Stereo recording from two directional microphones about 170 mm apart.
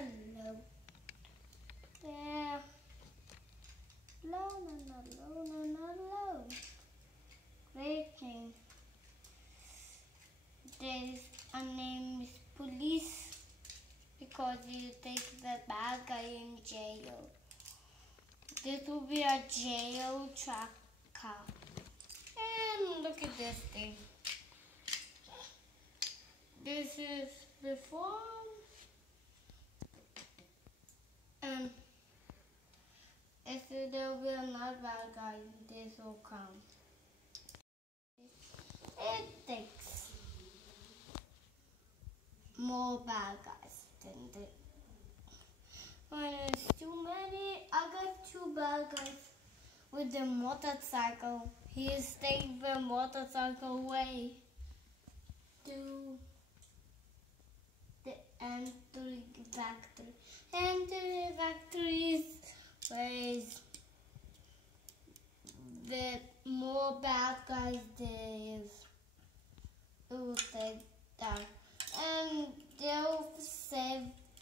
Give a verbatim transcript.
No. Yeah. Low, no, not low, no, not low. Breaking. There is a name is police because you take the bad guy in jail. This will be a jail tracker. And look at this thing. This is before. And if there will be another bad guy, this will come. It takes more bad guys than this. When it's too many, I got two bad guys with the motorcycle. He's taking the motorcycle away to the entry factory. Entry factories where the more bad guys there is. It will take that. And they'll save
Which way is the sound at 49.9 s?
15° right (ahead or behind).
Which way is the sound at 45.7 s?
15° right (ahead or behind).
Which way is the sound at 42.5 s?
10° right (ahead or behind).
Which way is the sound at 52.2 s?
15° right (ahead or behind).